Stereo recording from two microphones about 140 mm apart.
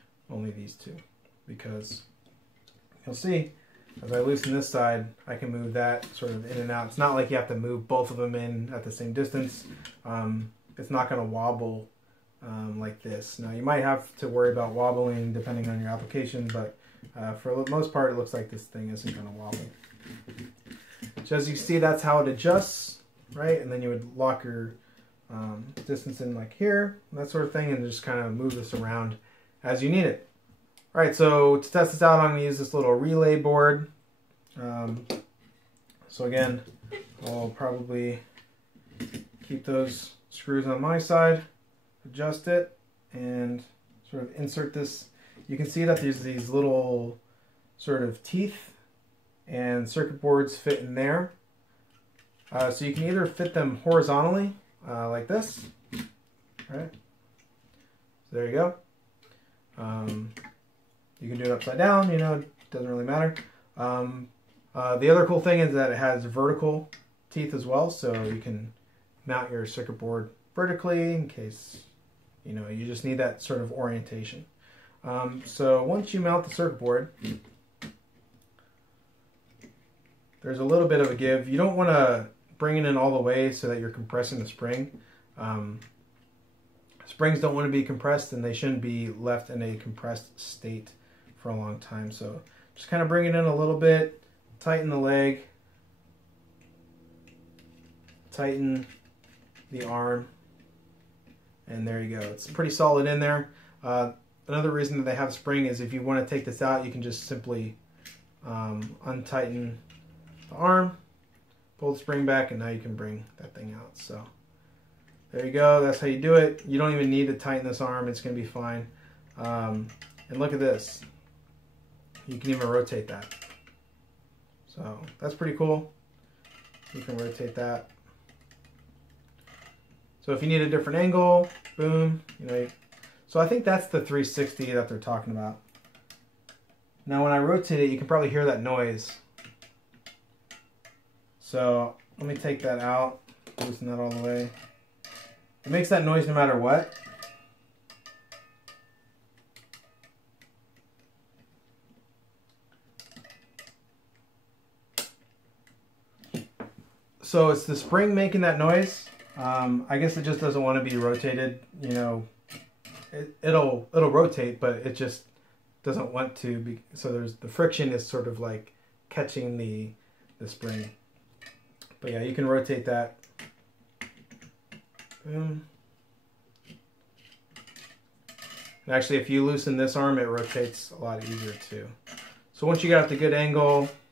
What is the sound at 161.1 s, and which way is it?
Speech, 10° right (ahead or behind).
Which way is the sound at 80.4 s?
10° right (ahead or behind).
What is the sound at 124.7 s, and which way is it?
Speech, 10° right (ahead or behind).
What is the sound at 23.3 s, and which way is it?
Speech, 15° right (ahead or behind).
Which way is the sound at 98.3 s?
15° right (ahead or behind).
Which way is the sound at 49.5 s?
15° right (ahead or behind).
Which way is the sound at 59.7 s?
10° right (ahead or behind).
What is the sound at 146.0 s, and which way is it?
Speech, 15° right (ahead or behind).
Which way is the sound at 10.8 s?
15° right (ahead or behind).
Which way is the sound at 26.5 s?
15° right (ahead or behind).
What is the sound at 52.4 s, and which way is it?
Speech, 10° right (ahead or behind).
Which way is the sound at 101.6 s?
10° right (ahead or behind).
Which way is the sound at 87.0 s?
10° right (ahead or behind).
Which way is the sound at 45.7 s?
10° right (ahead or behind).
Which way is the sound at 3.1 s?
15° right (ahead or behind).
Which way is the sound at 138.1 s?
5° right (ahead or behind).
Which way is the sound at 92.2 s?
10° right (ahead or behind).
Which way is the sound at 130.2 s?
5° right (ahead or behind).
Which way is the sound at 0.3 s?
10° right (ahead or behind).